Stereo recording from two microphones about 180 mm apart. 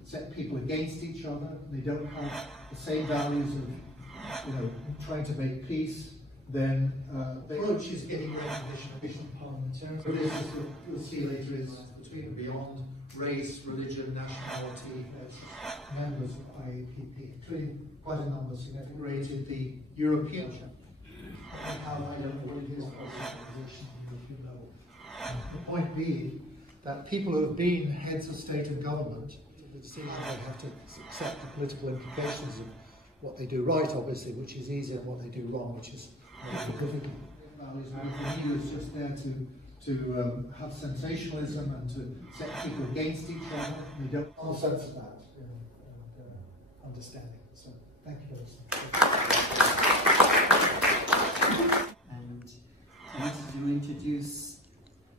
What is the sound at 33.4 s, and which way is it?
A man's voice, 55° right (ahead or behind).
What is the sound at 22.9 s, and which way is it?
Speech, centre (ahead or behind).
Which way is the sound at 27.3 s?
50° right (ahead or behind).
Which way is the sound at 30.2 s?
Centre (ahead or behind).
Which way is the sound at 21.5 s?
Centre (ahead or behind).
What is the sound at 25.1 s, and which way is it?
Music, centre (ahead or behind).